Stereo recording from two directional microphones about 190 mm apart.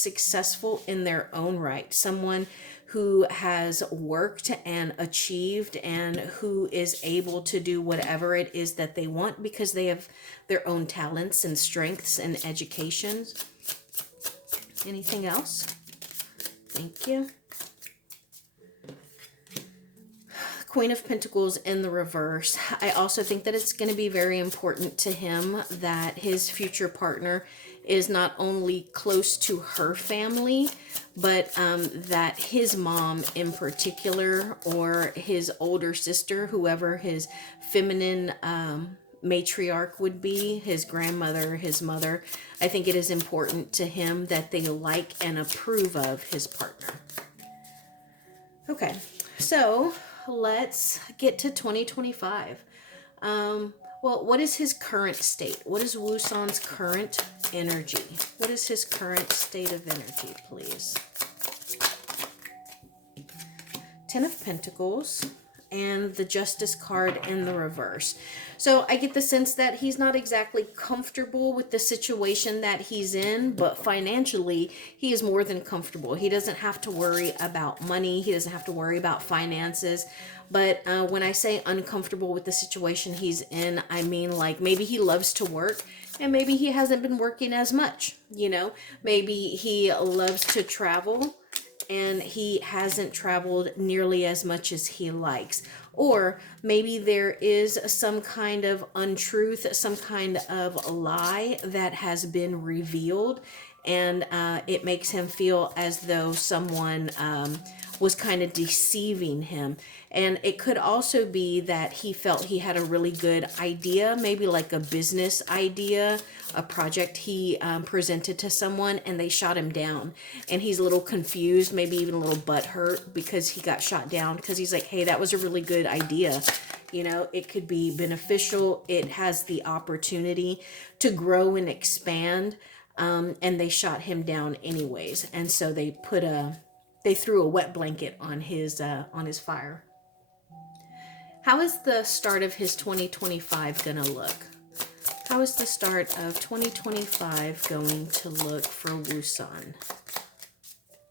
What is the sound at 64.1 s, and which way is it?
Speech, 50° left (ahead or behind).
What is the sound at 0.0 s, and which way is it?
Speech, 45° left (ahead or behind).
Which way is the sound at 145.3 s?
50° left (ahead or behind).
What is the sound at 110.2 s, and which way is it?
Speech, 50° left (ahead or behind).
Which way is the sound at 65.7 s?
50° left (ahead or behind).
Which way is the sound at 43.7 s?
45° left (ahead or behind).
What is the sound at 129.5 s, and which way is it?
Speech, 45° left (ahead or behind).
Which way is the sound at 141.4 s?
55° left (ahead or behind).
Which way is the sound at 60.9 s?
15° left (ahead or behind).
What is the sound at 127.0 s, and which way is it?
Speech, 50° left (ahead or behind).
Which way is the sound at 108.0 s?
45° left (ahead or behind).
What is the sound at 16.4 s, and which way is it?
Typewriter, 20° left (ahead or behind).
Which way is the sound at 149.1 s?
50° left (ahead or behind).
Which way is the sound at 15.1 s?
45° left (ahead or behind).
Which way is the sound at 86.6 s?
45° left (ahead or behind).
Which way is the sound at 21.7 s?
50° left (ahead or behind).